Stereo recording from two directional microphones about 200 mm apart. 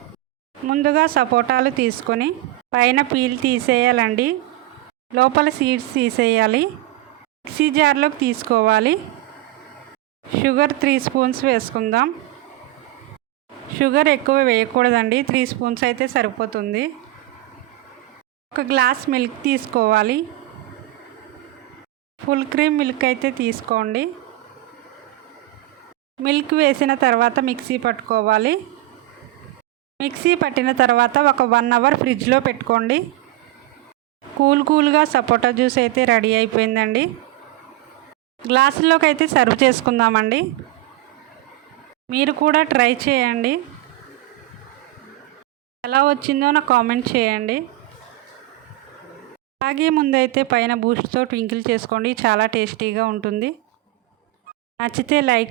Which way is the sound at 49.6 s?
55° right (ahead or behind).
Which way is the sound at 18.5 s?
50° right (ahead or behind).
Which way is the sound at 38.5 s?
55° right (ahead or behind).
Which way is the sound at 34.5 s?
50° right (ahead or behind).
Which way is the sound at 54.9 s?
50° right (ahead or behind).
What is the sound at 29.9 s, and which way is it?
Speech, 50° right (ahead or behind).